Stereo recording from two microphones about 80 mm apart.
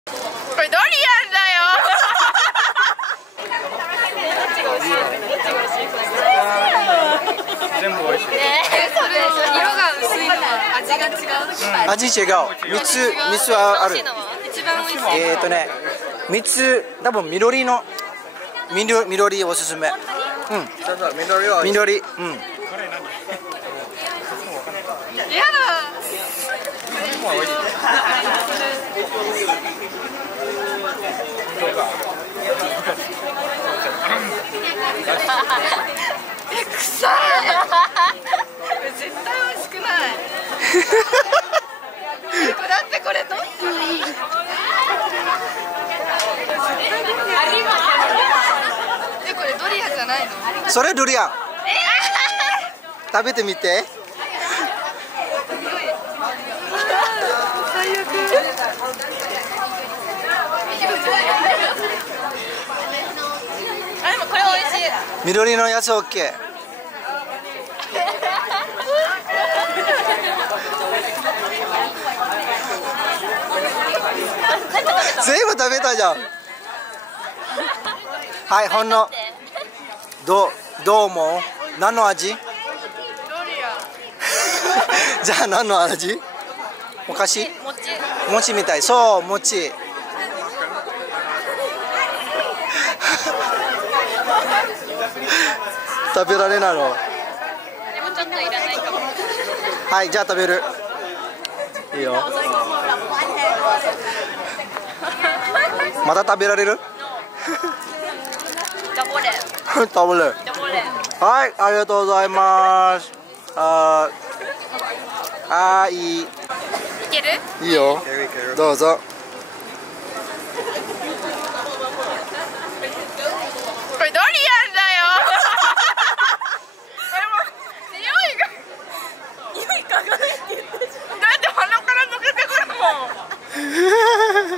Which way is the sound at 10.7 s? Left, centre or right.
Centre.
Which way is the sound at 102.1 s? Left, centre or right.
Left.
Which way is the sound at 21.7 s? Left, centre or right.
Right.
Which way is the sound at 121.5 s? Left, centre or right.
Right.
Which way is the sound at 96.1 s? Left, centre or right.
Centre.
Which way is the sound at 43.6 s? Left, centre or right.
Left.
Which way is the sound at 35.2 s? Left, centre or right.
Centre.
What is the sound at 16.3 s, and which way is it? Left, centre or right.
A man's voice, right.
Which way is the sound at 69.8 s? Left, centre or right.
Left.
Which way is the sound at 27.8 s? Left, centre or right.
Left.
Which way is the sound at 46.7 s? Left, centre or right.
Left.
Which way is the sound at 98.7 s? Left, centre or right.
Left.